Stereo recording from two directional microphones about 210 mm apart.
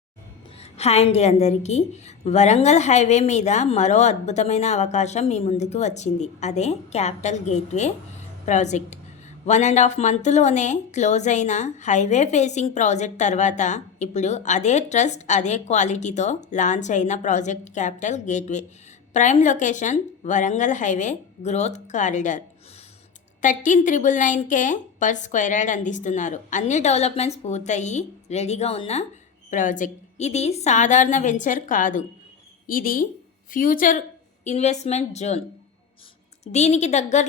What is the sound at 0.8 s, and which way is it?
Speech, 30° left (ahead or behind).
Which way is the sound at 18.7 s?
35° left (ahead or behind).